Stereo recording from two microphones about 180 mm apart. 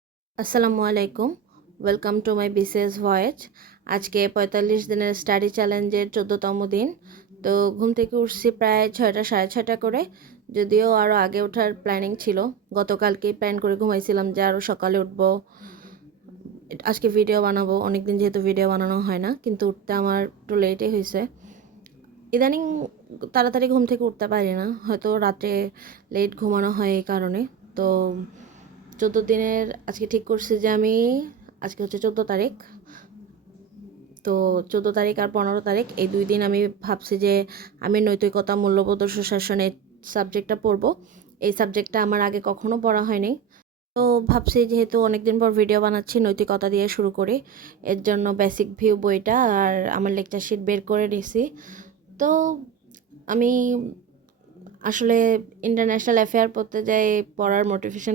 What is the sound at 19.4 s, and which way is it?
A woman's voice, 55° right (ahead or behind).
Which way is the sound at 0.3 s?
50° right (ahead or behind).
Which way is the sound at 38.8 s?
55° right (ahead or behind).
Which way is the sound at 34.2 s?
50° right (ahead or behind).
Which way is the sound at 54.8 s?
45° right (ahead or behind).